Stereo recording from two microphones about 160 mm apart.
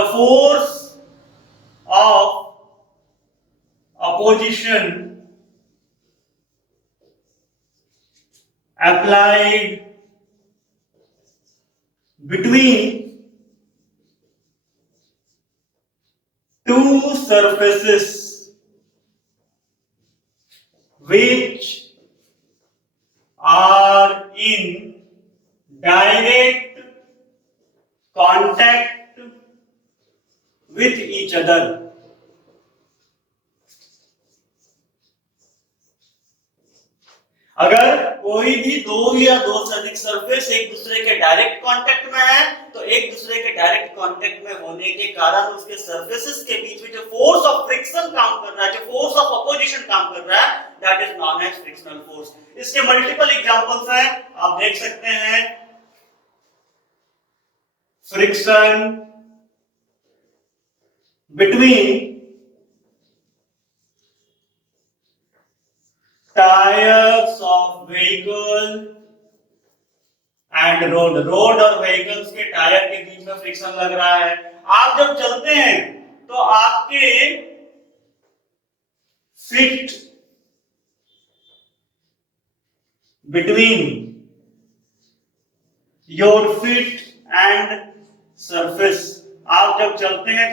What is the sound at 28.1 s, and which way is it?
A man's voice, 15° left (ahead or behind).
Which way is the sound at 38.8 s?
20° left (ahead or behind).